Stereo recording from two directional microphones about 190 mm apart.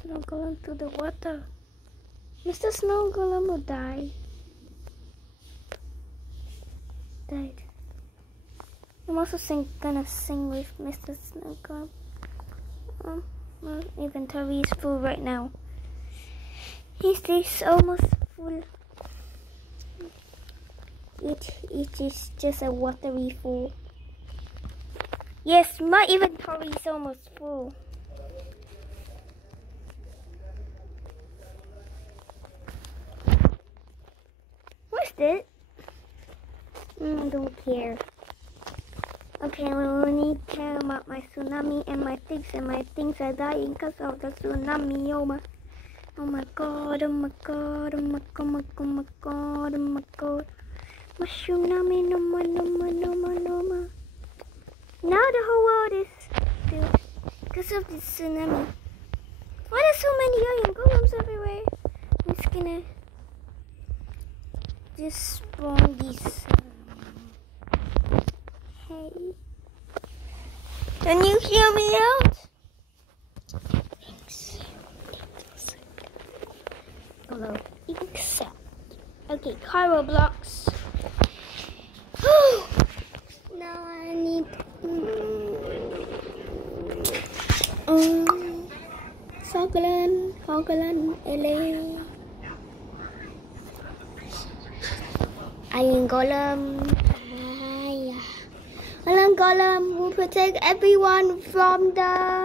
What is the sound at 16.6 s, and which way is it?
Speech, 5° right (ahead or behind).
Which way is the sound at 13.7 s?
10° right (ahead or behind).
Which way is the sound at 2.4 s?
20° left (ahead or behind).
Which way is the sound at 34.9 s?
5° right (ahead or behind).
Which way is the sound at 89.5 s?
10° right (ahead or behind).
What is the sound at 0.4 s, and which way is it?
Speech, 20° left (ahead or behind).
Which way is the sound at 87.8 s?
10° right (ahead or behind).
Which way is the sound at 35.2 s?
5° left (ahead or behind).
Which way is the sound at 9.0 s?
10° right (ahead or behind).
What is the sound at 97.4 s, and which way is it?
Child singing, 20° right (ahead or behind).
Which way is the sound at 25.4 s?
10° right (ahead or behind).